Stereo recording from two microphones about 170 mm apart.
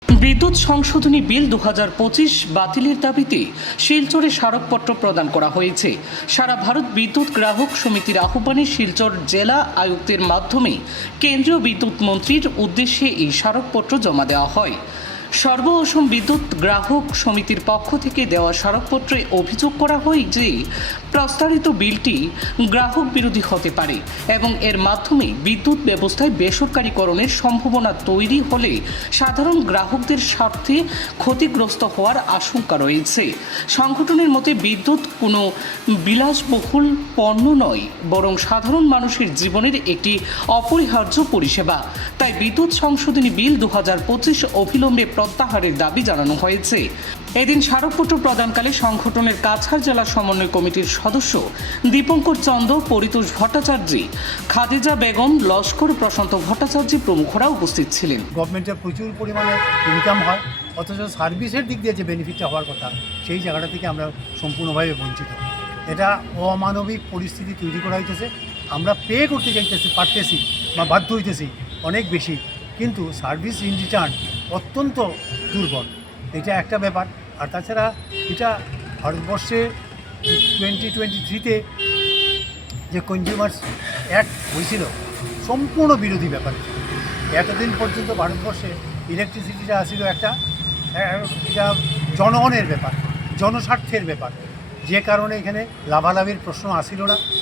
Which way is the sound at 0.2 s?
45° left (ahead or behind).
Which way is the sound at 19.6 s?
40° left (ahead or behind).